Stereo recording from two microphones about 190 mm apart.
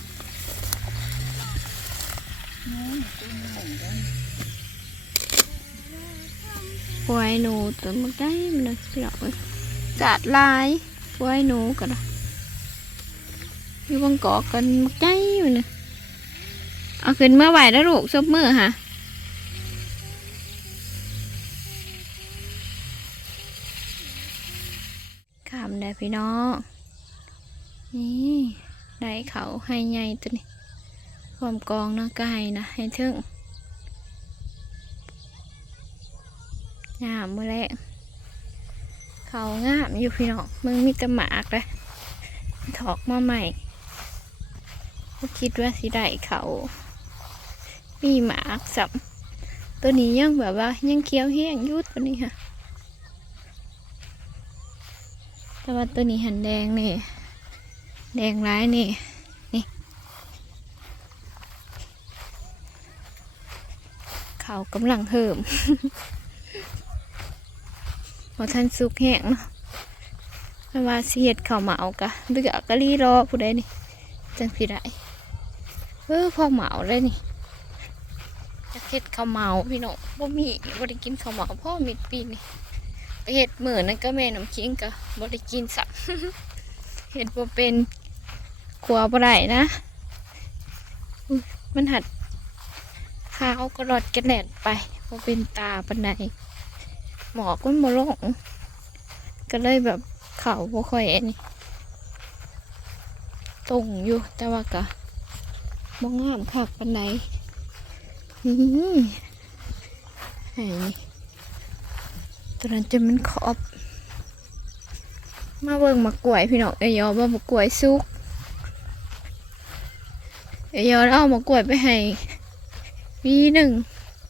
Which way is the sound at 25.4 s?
10° right (ahead or behind).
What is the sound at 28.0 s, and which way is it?
Speech, 10° right (ahead or behind).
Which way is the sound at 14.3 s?
15° right (ahead or behind).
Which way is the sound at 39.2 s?
20° right (ahead or behind).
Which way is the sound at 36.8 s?
10° right (ahead or behind).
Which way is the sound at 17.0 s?
10° right (ahead or behind).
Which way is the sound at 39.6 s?
15° right (ahead or behind).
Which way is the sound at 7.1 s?
10° right (ahead or behind).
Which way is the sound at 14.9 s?
20° right (ahead or behind).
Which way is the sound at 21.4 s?
50° right (ahead or behind).